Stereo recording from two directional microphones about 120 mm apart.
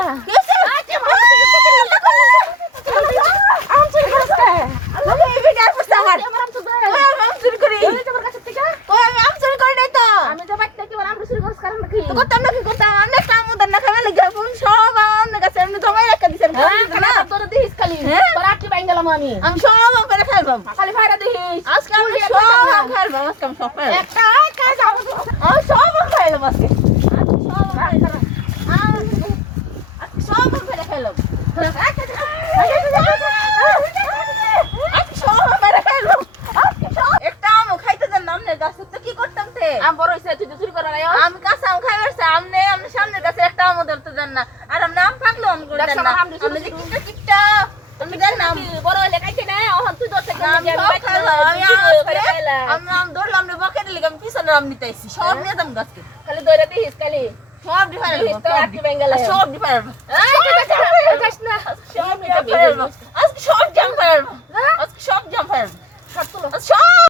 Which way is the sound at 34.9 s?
35° right (ahead or behind).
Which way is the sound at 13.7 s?
15° right (ahead or behind).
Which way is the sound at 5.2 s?
20° right (ahead or behind).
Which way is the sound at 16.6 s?
25° right (ahead or behind).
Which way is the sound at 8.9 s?
30° right (ahead or behind).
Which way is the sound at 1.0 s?
25° right (ahead or behind).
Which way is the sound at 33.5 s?
25° right (ahead or behind).